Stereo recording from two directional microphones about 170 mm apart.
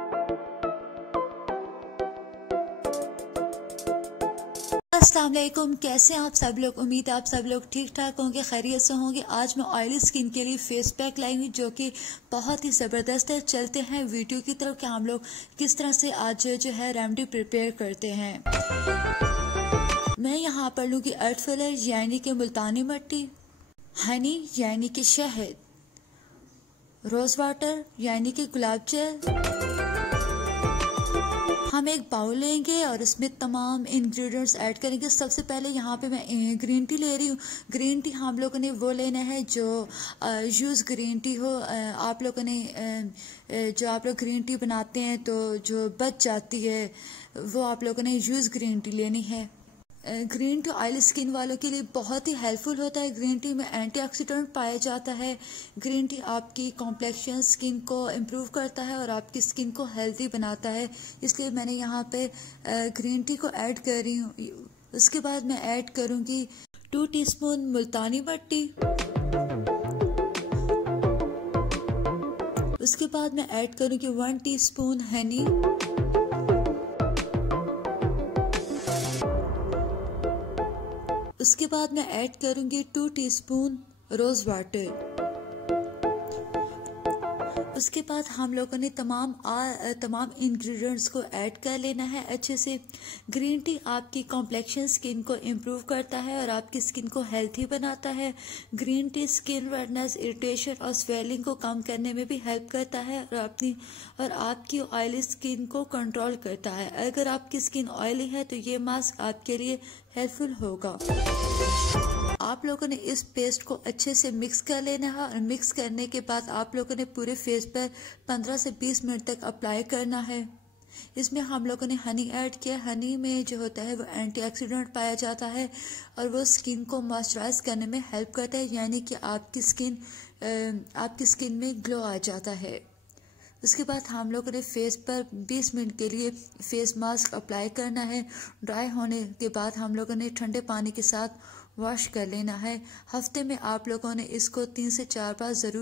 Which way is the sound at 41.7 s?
30° left (ahead or behind).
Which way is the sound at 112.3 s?
30° left (ahead or behind).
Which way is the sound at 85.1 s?
Centre (ahead or behind).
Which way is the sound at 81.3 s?
30° left (ahead or behind).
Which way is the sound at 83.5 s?
30° left (ahead or behind).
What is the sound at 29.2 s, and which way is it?
Music, centre (ahead or behind).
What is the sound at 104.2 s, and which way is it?
A woman's voice, 35° left (ahead or behind).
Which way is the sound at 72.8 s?
25° left (ahead or behind).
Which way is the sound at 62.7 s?
25° left (ahead or behind).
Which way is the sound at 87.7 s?
35° left (ahead or behind).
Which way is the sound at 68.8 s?
Centre (ahead or behind).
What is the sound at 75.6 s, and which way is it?
Music, centre (ahead or behind).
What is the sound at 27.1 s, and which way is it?
A woman's voice, 30° left (ahead or behind).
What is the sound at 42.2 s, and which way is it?
A woman's voice, 30° left (ahead or behind).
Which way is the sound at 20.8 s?
30° left (ahead or behind).